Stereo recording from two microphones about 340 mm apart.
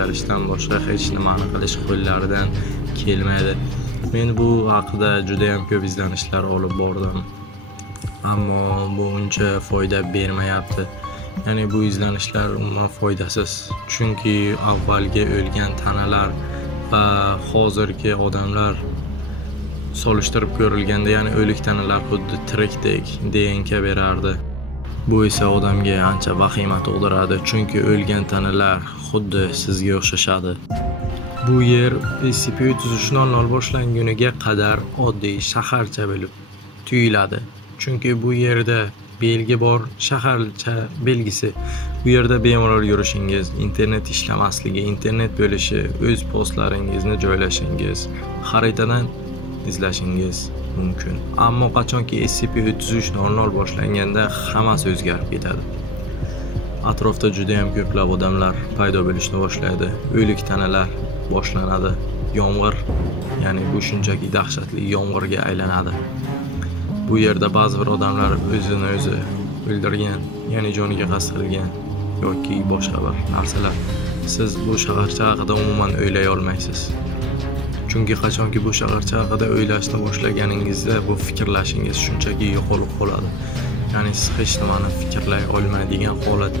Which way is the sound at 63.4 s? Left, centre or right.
Left.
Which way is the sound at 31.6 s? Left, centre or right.
Left.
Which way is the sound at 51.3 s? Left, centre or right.
Left.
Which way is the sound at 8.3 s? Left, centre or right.
Left.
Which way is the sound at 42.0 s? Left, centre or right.
Left.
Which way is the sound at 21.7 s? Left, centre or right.
Left.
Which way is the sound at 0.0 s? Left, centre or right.
Left.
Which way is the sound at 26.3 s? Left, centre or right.
Left.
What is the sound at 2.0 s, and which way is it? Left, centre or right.
Speech, left.